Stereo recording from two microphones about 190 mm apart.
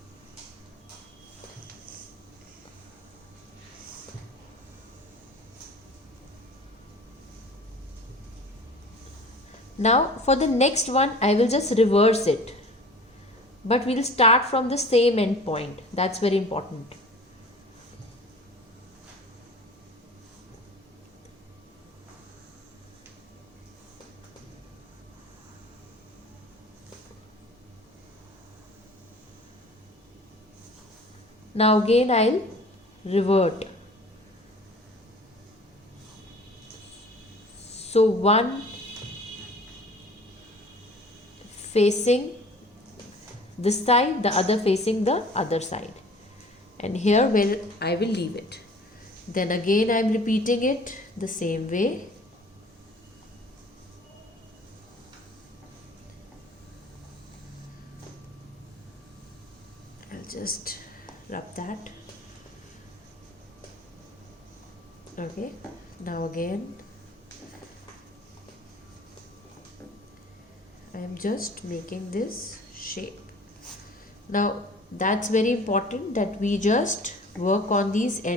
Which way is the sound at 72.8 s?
50° left (ahead or behind).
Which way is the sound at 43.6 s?
35° left (ahead or behind).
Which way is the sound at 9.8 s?
35° left (ahead or behind).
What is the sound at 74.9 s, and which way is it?
A woman's voice, 40° left (ahead or behind).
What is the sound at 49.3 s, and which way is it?
A woman's voice, 45° left (ahead or behind).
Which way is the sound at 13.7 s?
35° left (ahead or behind).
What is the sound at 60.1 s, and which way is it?
Speech, 50° left (ahead or behind).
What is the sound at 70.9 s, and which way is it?
Speech, 50° left (ahead or behind).